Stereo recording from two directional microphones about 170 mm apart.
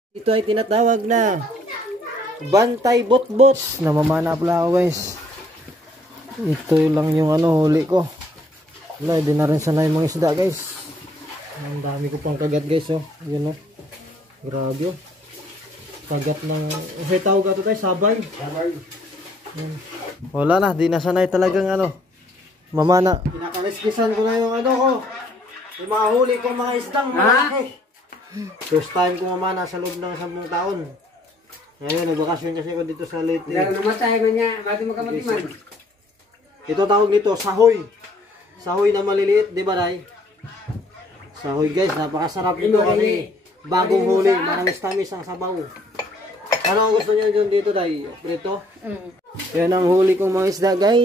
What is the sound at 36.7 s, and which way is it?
Speech, 25° right (ahead or behind).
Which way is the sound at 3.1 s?
40° right (ahead or behind).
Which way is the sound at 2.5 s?
20° right (ahead or behind).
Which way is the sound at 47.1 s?
30° right (ahead or behind).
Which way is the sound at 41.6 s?
25° right (ahead or behind).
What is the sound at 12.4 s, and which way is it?
Speech, 45° right (ahead or behind).